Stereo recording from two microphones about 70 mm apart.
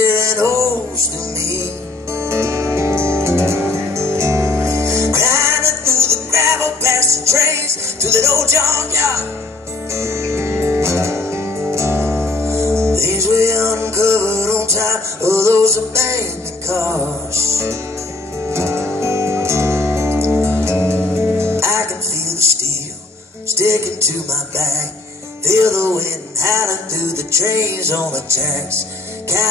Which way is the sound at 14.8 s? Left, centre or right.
Right.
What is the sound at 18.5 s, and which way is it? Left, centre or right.
Music, right.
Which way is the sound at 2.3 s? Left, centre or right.
Right.